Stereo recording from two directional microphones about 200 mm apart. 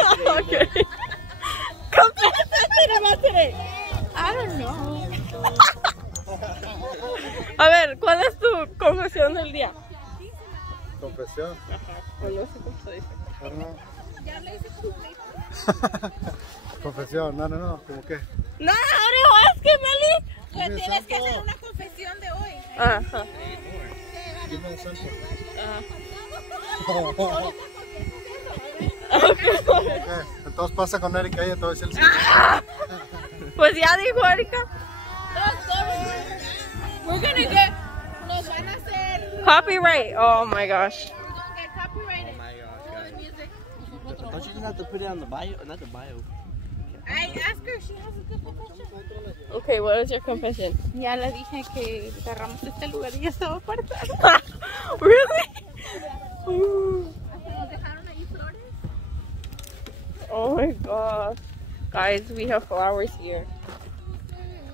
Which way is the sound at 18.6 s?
50° left (ahead or behind).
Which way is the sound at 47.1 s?
50° left (ahead or behind).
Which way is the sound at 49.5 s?
15° left (ahead or behind).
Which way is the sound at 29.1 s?
25° left (ahead or behind).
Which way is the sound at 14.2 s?
45° right (ahead or behind).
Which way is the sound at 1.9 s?
15° right (ahead or behind).